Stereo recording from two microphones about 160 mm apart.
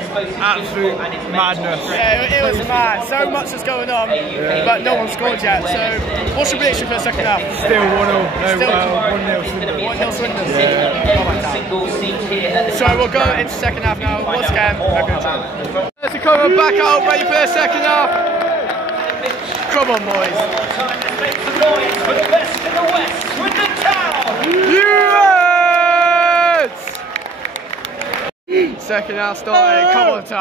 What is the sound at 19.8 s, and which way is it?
A man's voice, centre (ahead or behind).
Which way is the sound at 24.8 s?
5° left (ahead or behind).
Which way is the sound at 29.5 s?
90° right.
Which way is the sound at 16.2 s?
10° left (ahead or behind).